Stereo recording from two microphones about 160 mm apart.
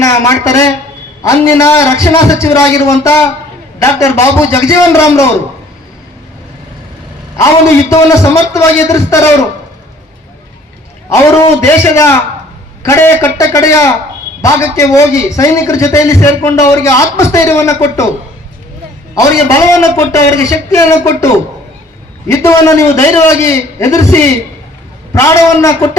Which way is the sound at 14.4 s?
20° left (ahead or behind).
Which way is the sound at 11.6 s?
15° left (ahead or behind).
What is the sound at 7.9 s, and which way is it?
A man's voice, 20° left (ahead or behind).